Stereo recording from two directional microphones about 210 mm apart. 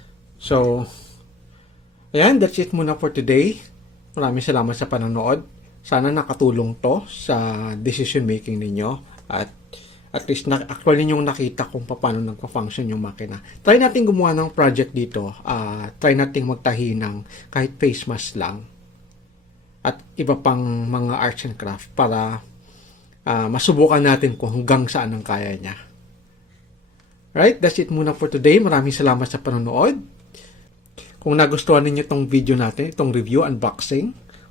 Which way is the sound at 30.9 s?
35° left (ahead or behind).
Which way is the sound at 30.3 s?
40° left (ahead or behind).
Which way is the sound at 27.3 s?
35° left (ahead or behind).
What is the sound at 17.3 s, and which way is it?
Speech, 40° left (ahead or behind).